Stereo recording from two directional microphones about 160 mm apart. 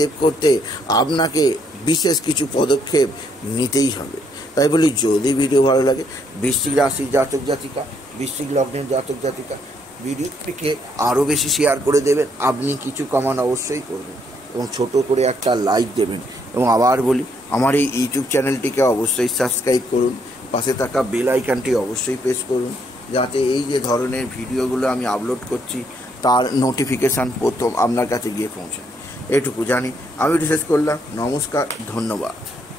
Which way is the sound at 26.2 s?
25° left (ahead or behind).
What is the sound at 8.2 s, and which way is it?
Speech, 45° right (ahead or behind).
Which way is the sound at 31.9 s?
5° left (ahead or behind).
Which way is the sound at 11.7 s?
20° right (ahead or behind).